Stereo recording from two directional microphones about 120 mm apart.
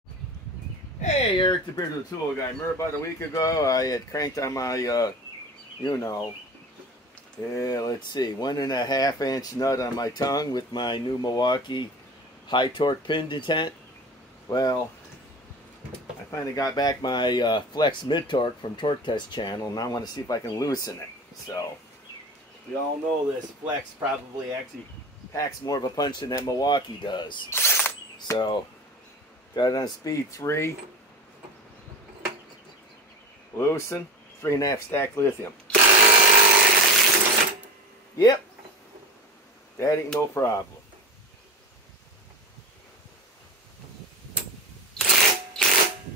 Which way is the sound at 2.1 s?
30° left (ahead or behind).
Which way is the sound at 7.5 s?
30° left (ahead or behind).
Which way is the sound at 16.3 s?
30° left (ahead or behind).